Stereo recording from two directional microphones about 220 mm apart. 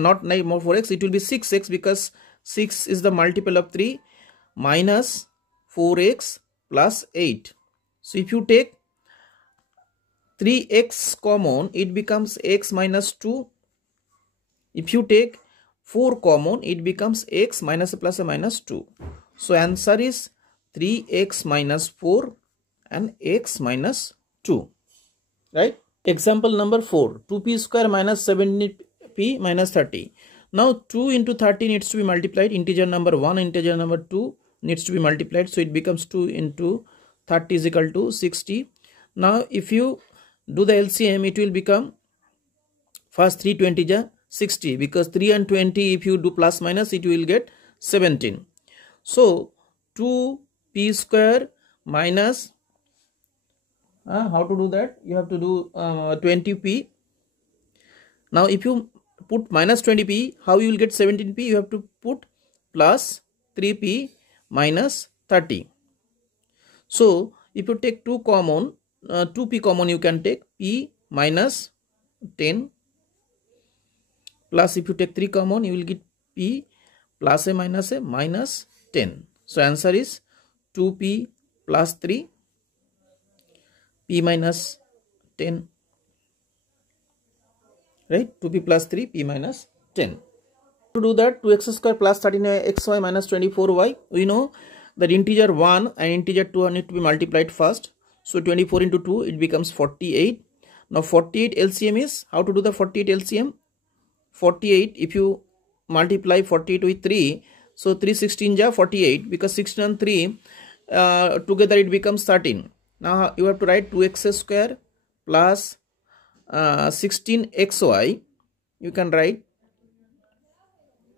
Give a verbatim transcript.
not nine more four x, it will be six x, because six is the multiple of three, minus four x plus eight. So if you take three x common, it becomes x minus two. If you take four common, it becomes x minus plus or minus two. So answer is three x minus four and x minus two, right? Example number four, two p square minus seventy p minus thirty. Now two into thirty needs to be multiplied. Integer number one, integer number two needs to be multiplied. So it becomes two into thirty is equal to sixty. Now if you do the L C M, it will become first three twenty is sixty, because three and twenty, if you do plus minus, it will get seventeen. So two p square minus, uh, how to do that? You have to do uh, twenty p. Now if you put minus twenty p, how you will get seventeen p? You have to put plus three p minus thirty. So if you take two common, uh, two p common, you can take p minus ten, plus if you take three common, you will get p plus a minus a minus ten. So answer is two p plus three, p minus ten, right? two p plus three, p minus ten. To do that, two x square plus thirty-nine x y minus twenty-four y, we know that integer one and integer two need to be multiplied first. So twenty-four into two, it becomes forty-eight. Now forty-eight L C M is, how to do the forty-eight L C M? forty-eight, if you multiply forty-eight with three, so three sixteen ja forty-eight, because sixteen and three uh, together it becomes thirteen. Now you have to write two x square plus uh, sixteen x y. You can write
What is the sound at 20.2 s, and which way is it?
Speech, 40° left (ahead or behind).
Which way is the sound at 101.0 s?
40° left (ahead or behind).